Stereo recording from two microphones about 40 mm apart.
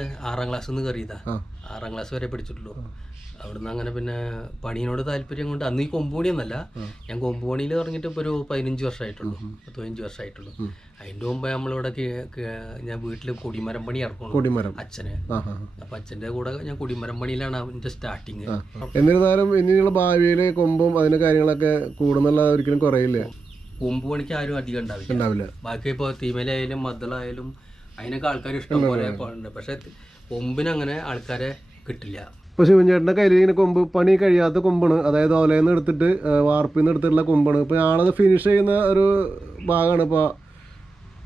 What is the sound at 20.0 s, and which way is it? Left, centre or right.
Speech, left.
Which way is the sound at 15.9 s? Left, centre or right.
Centre.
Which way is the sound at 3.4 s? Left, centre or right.
Centre.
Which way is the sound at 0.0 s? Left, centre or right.
Centre.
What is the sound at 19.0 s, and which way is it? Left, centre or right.
Speech, left.